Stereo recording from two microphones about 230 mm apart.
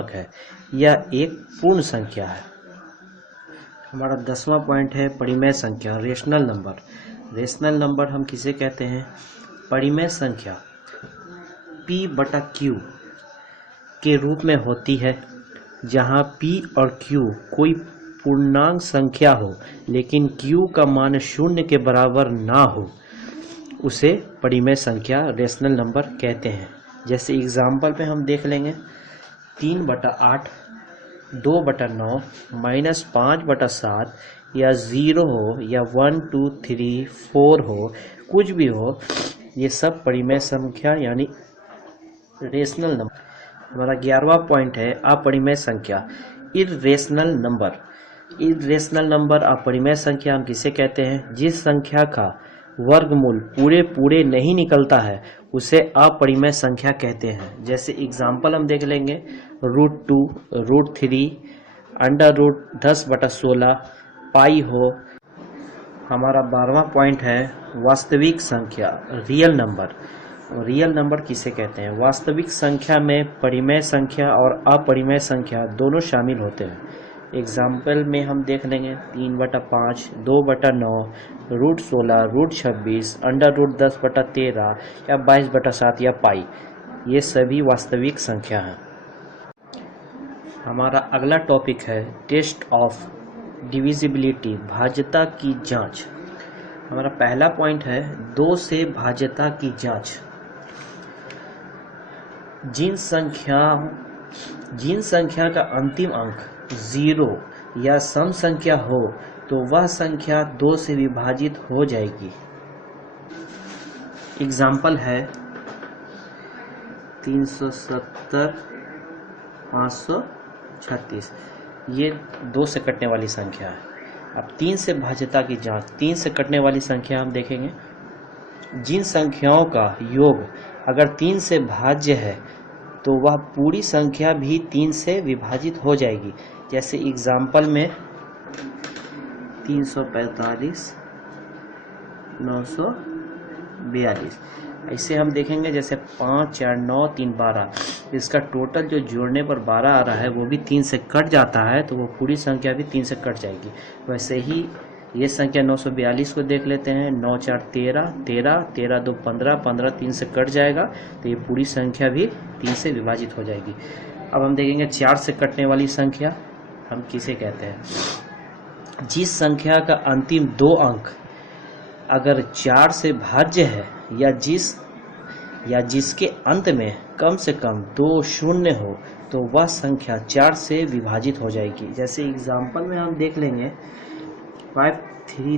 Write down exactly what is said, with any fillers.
है, यह एक पूर्ण संख्या है। हमारा दसवां पॉइंट है परिमेय संख्या, रेशनल नंबर। रेशनल नंबर हम किसे कहते हैं? परिमेय संख्या P बटा Q के रूप में होती है, जहाँ P और Q कोई पूर्णांक संख्या हो लेकिन Q का मान शून्य के बराबर ना हो, उसे परिमेय संख्या रेशनल नंबर कहते हैं। जैसे एग्जाम्पल पे हम देख लेंगे, तीन बटा आठ, दो बटा नौ, माइनस पाँच बटा सात, या ज़ीरो हो या वन टू थ्री फोर हो, कुछ भी हो, ये सब परिमेय संख्या यानी रेशनल नंबर। हमारा ग्यारहवां पॉइंट है अपरिमेय संख्या, इर्रेशनल नंबर। इर्रेशनल नंबर अपरिमेय संख्या हम किसे कहते हैं? जिस संख्या का वर्गमूल पूरे पूरे नहीं निकलता है उसे अपरिमेय संख्या कहते हैं। जैसे एग्जाम्पल हम देख लेंगे, root two, root three, under root दस बटा सोलह, पाई हो। हमारा बारहवां पॉइंट है वास्तविक संख्या, रियल नंबर। रियल नंबर किसे कहते हैं? वास्तविक संख्या में परिमेय संख्या और अपरिमेय संख्या दोनों शामिल होते हैं। एग्जाम्पल में हम देख लेंगे, तीन बटा पाँच, दो बटा नौ, रूट सोलह, रूट छब्बीस, अंडर रूट दस बटा तेरह, या बाईस बटा सात, या पाई। ये सभी वास्तविक संख्या हैं। हमारा अगला टॉपिक है टेस्ट ऑफ डिविजिबिलिटी, भाज्यता की जांच। हमारा पहला पॉइंट है दो से भाज्यता की जांच। जिन संख्या जिन संख्या का अंतिम अंक जीरो या सम संख्या हो तो वह संख्या दो से विभाजित हो जाएगी। एग्जाम्पल है तीन सौ सत्तर, पाँच सौ छत्तीस, ये दो से कटने वाली संख्या है। अब तीन से भाज्यता की जांच, तीन से कटने वाली संख्या हम देखेंगे। जिन संख्याओं का योग अगर तीन से भाज्य है तो वह पूरी संख्या भी तीन से विभाजित हो जाएगी। जैसे एग्जाम्पल में तीन सौ पैंतालीस, नौ सौ बयालीस, ऐसे हम देखेंगे। जैसे पाँच, चार, नौ, तीन, बारह, इसका टोटल जो जोड़ने पर बारह आ रहा है वो भी तीन से कट जाता है, तो वो पूरी संख्या भी तीन से कट जाएगी। वैसे ही ये संख्या नौ सौ बयालीस को देख लेते हैं। नौ चार तेरह, तेरह, तेरह दो पंद्रह, पंद्रह तीन से कट जाएगा, तो ये पूरी संख्या भी तीन से विभाजित हो जाएगी। अब हम देखेंगे चार से कटने वाली संख्या हम किसे कहते हैं? जिस संख्या का अंतिम दो अंक अगर चार से भाज्य है या जिस या जिसके अंत में कम से कम दो शून्य हो तो वह संख्या चार से विभाजित हो जाएगी। जैसे एग्जाम्पल में हम देख लेंगे फाइव थ्री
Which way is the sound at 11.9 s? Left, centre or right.
Right.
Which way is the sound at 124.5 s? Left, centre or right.
Right.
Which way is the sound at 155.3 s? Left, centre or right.
Right.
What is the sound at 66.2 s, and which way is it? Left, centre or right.
Speech, right.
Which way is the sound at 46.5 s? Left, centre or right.
Right.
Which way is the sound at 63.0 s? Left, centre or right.
Right.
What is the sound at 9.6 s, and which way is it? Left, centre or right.
Speech, right.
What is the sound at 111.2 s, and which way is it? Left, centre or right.
Speech, right.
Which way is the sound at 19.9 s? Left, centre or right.
Right.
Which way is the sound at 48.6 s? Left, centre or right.
Right.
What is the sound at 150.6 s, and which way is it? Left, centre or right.
Speech, right.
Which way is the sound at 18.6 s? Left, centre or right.
Right.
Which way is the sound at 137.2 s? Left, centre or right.
Right.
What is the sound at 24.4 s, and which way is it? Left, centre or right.
Speech, right.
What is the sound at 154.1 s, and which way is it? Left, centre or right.
Speech, right.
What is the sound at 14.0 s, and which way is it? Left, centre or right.
Speech, right.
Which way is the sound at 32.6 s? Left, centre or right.
Right.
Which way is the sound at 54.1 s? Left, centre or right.
Right.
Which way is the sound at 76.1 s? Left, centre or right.
Right.